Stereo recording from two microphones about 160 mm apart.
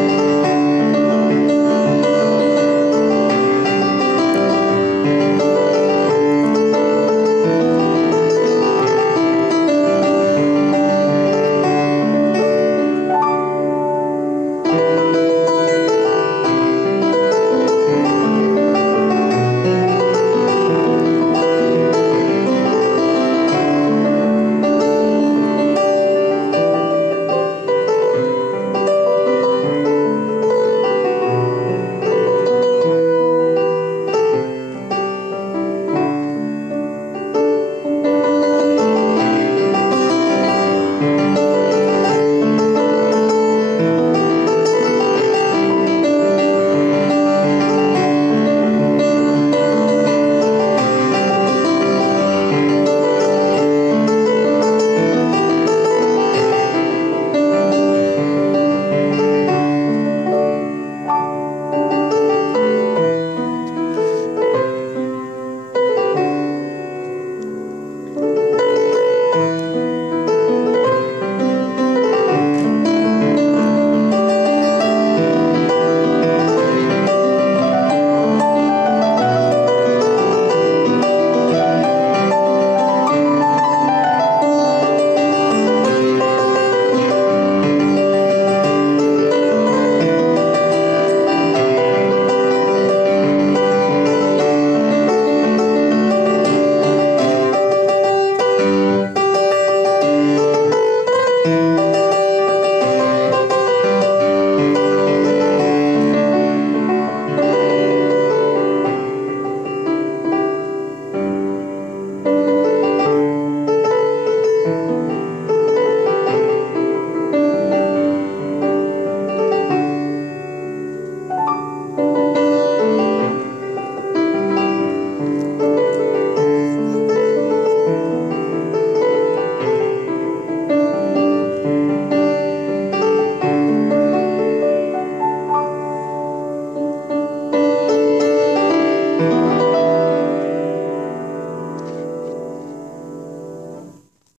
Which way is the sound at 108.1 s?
25° right (ahead or behind).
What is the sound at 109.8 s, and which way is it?
Music, 60° right (ahead or behind).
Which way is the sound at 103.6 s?
65° right (ahead or behind).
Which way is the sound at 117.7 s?
55° right (ahead or behind).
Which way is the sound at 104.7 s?
20° right (ahead or behind).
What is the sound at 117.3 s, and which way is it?
Music, 65° right (ahead or behind).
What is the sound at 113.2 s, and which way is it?
Music, 25° right (ahead or behind).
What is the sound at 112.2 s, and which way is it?
Music, 65° right (ahead or behind).